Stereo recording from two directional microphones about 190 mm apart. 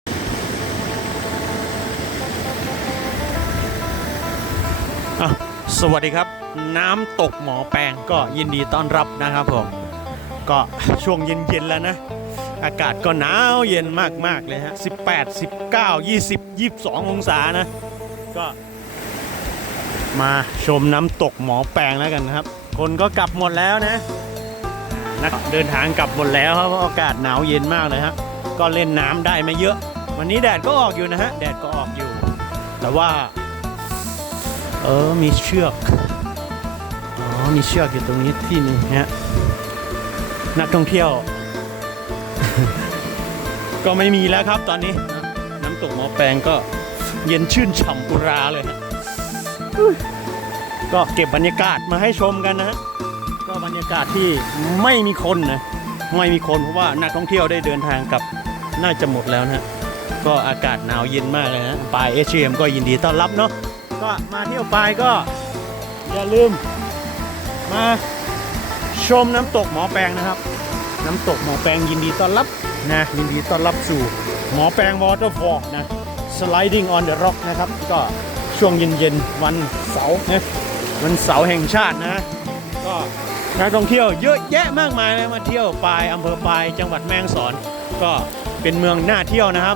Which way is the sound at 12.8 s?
50° right (ahead or behind).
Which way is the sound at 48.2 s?
45° right (ahead or behind).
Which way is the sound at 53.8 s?
20° right (ahead or behind).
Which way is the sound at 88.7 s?
55° right (ahead or behind).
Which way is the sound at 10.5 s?
70° right (ahead or behind).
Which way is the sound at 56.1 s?
55° right (ahead or behind).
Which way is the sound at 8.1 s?
60° right (ahead or behind).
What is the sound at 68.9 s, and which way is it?
Speech, 10° right (ahead or behind).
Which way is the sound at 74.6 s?
40° left (ahead or behind).